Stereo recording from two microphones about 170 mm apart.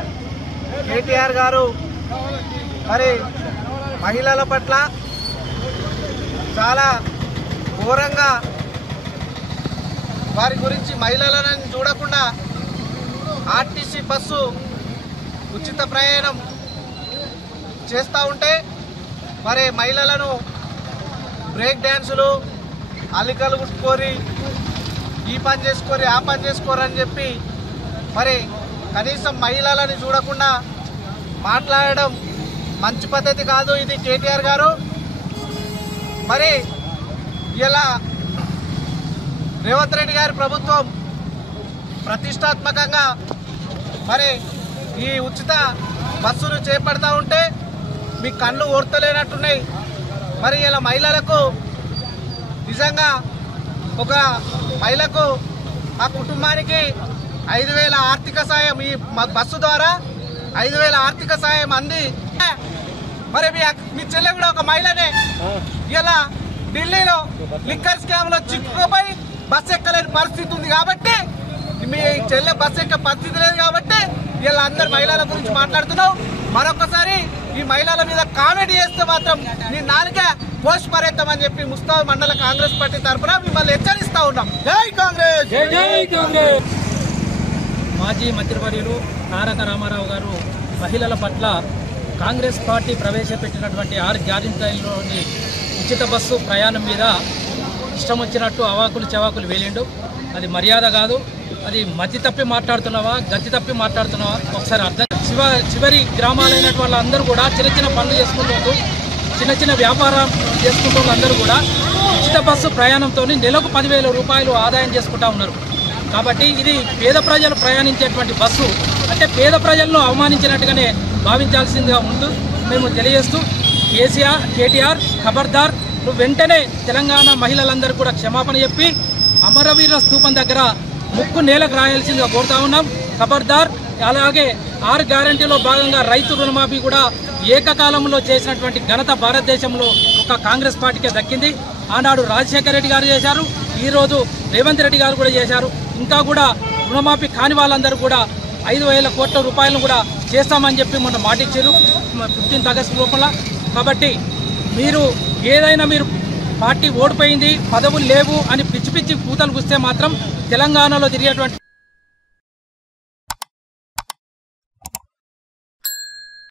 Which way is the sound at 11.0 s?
10° left (ahead or behind).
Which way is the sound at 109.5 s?
5° left (ahead or behind).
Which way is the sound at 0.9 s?
10° left (ahead or behind).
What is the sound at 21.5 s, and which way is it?
Speech, 10° left (ahead or behind).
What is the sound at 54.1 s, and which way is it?
Speech, 15° left (ahead or behind).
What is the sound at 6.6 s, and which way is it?
Speech, 15° left (ahead or behind).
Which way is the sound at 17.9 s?
10° left (ahead or behind).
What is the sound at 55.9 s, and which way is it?
Speech, 15° left (ahead or behind).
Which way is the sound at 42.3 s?
15° left (ahead or behind).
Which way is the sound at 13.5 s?
5° left (ahead or behind).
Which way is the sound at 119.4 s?
5° left (ahead or behind).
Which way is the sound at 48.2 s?
10° left (ahead or behind).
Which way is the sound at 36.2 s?
10° left (ahead or behind).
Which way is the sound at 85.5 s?
25° right (ahead or behind).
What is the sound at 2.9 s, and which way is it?
Speech, 10° left (ahead or behind).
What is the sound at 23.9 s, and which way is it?
Speech, 5° left (ahead or behind).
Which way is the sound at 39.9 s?
15° left (ahead or behind).